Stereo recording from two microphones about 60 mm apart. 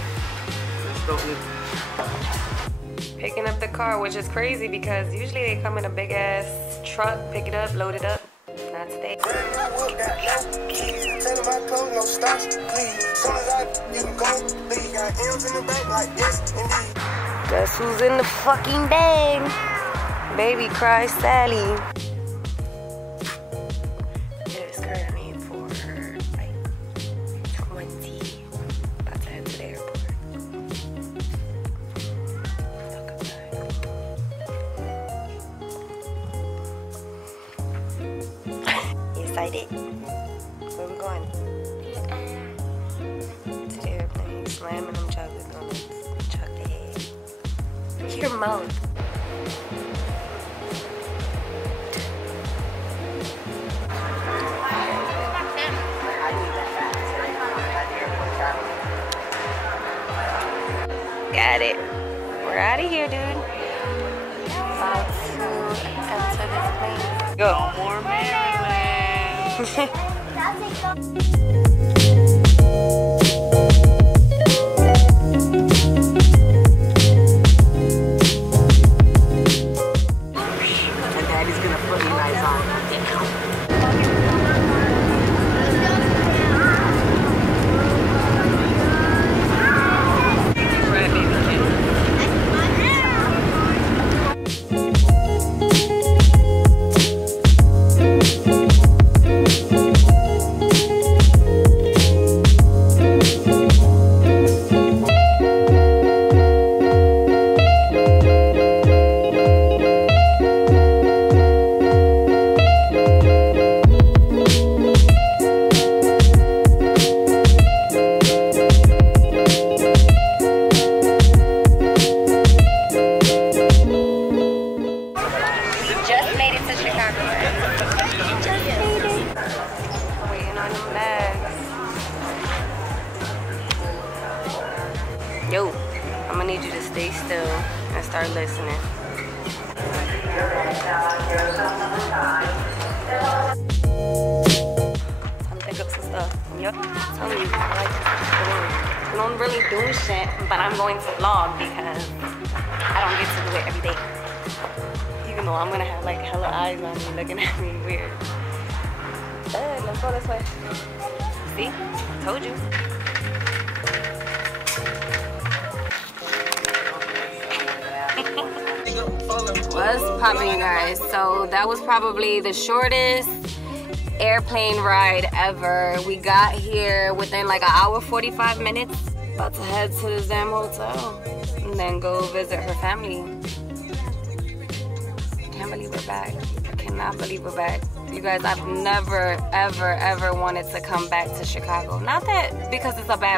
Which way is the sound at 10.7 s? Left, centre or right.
Centre.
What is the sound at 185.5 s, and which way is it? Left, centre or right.
Music, centre.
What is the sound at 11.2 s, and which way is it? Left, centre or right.
Speech, right.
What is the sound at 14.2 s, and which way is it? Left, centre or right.
Music, left.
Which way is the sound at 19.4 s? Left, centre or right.
Centre.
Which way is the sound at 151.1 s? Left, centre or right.
Centre.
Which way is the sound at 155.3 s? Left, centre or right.
Centre.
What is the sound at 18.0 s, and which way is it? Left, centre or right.
Speech, centre.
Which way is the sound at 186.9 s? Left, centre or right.
Centre.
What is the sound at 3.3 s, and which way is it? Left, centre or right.
Speech, centre.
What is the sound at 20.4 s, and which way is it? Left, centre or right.
Speech, centre.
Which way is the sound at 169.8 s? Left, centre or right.
Centre.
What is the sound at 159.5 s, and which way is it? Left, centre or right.
Speech, centre.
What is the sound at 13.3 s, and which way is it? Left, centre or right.
Speech, centre.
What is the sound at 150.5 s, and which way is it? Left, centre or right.
Music, centre.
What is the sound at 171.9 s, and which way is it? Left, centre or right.
Speech, centre.